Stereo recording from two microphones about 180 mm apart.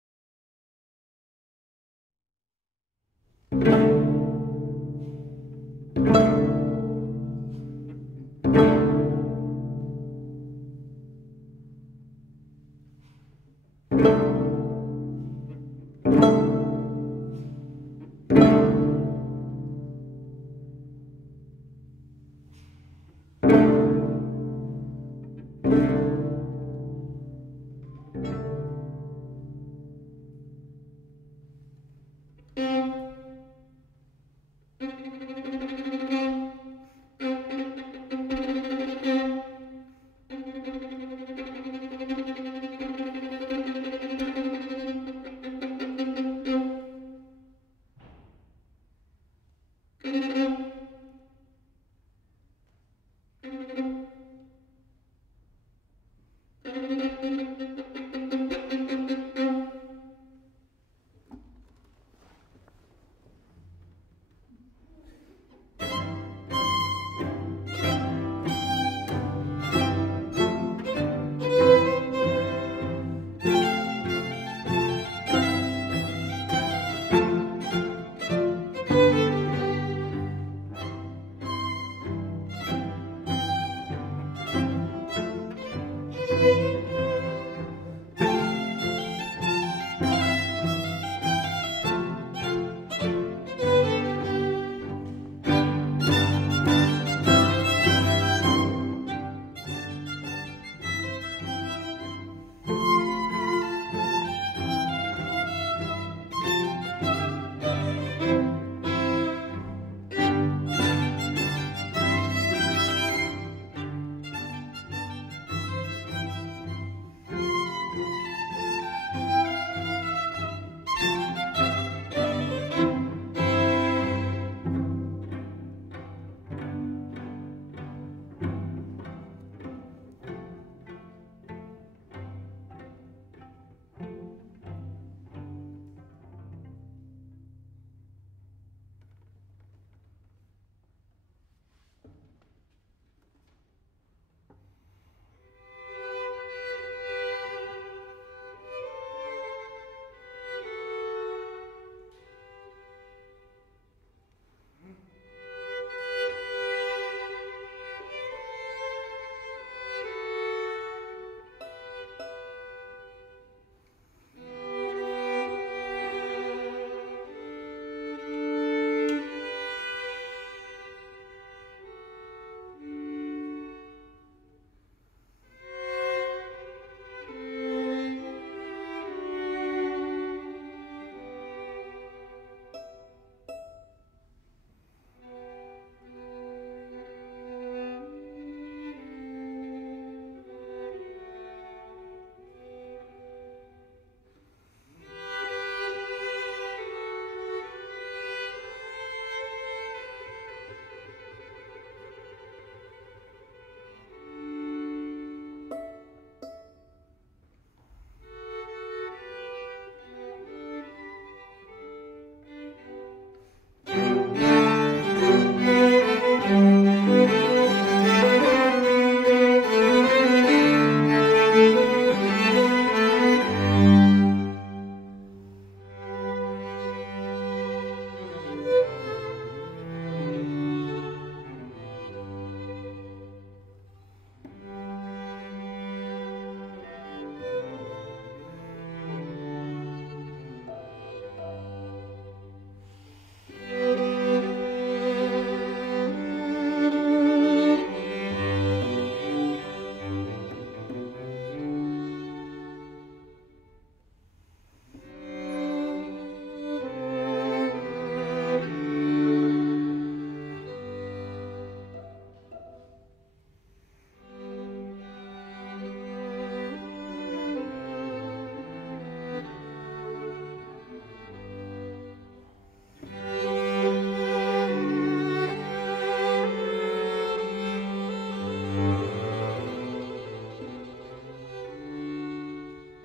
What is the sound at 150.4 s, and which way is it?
Music, 65° left (ahead or behind).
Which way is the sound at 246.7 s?
20° right (ahead or behind).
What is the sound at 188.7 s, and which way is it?
Music, 65° left (ahead or behind).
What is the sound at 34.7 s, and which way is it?
Music, 60° left (ahead or behind).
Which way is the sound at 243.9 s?
45° right (ahead or behind).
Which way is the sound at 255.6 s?
35° right (ahead or behind).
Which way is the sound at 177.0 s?
65° left (ahead or behind).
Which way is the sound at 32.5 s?
50° left (ahead or behind).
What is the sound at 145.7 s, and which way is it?
Violin, 70° left (ahead or behind).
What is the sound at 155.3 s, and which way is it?
Violin, 65° left (ahead or behind).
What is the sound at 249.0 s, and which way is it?
Music, 35° right (ahead or behind).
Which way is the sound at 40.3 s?
65° left (ahead or behind).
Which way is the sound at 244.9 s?
35° right (ahead or behind).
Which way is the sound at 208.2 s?
65° left (ahead or behind).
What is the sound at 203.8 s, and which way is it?
Music, 70° left (ahead or behind).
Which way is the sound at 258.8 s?
65° left (ahead or behind).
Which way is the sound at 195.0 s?
65° left (ahead or behind).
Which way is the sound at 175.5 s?
65° left (ahead or behind).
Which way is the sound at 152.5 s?
70° left (ahead or behind).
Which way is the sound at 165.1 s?
60° left (ahead or behind).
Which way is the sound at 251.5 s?
65° left (ahead or behind).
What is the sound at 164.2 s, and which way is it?
Violin, 65° left (ahead or behind).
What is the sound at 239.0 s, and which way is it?
Cello, 60° left (ahead or behind).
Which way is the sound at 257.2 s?
60° left (ahead or behind).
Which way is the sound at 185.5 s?
65° left (ahead or behind).